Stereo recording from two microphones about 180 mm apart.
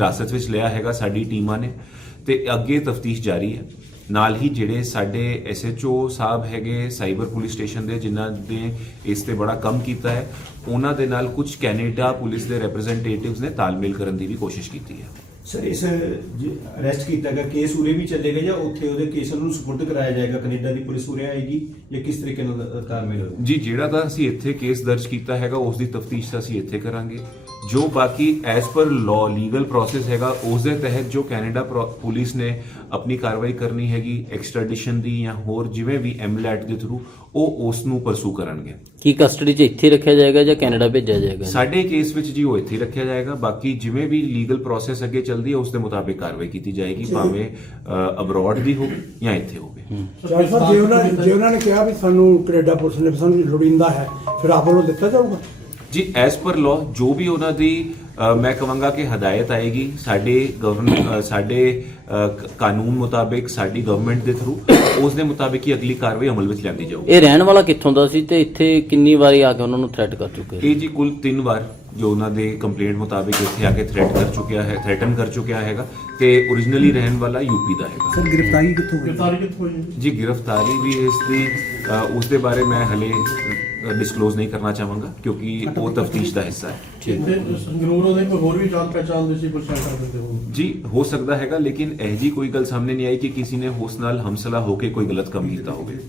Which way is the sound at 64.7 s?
30° left (ahead or behind).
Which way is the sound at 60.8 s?
10° right (ahead or behind).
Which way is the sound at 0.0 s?
5° left (ahead or behind).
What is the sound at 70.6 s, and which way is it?
A man's voice, 5° left (ahead or behind).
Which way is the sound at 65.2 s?
5° left (ahead or behind).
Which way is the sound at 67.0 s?
10° right (ahead or behind).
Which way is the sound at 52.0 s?
40° right (ahead or behind).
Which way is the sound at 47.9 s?
5° left (ahead or behind).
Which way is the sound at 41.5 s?
5° left (ahead or behind).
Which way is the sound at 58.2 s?
5° left (ahead or behind).